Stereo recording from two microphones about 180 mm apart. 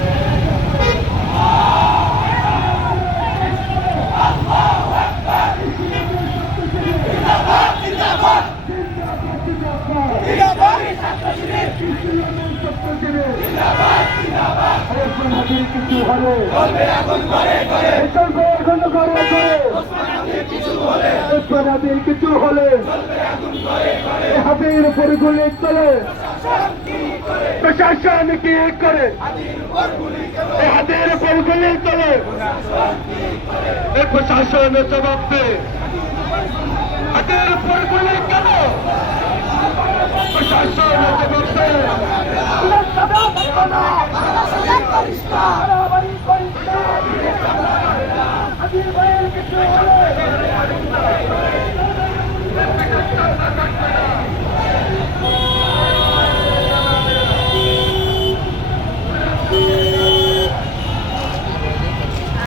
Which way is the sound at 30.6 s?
45° left (ahead or behind).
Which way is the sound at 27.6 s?
55° left (ahead or behind).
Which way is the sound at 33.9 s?
40° left (ahead or behind).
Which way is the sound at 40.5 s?
35° left (ahead or behind).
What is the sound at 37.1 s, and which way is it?
A man's voice, 40° left (ahead or behind).